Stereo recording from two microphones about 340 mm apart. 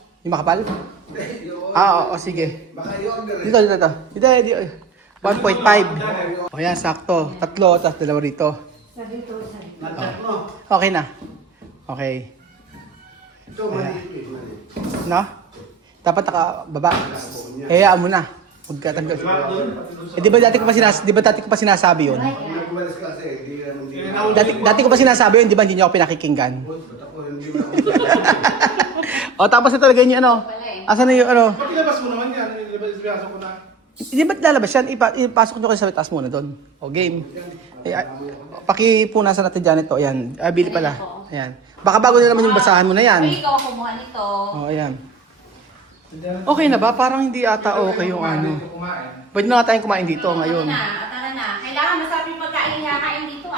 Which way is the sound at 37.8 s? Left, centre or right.
Centre.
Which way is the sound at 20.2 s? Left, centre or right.
Centre.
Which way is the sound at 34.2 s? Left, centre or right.
Centre.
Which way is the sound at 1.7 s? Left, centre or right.
Centre.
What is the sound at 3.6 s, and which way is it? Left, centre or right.
A woman's voice, right.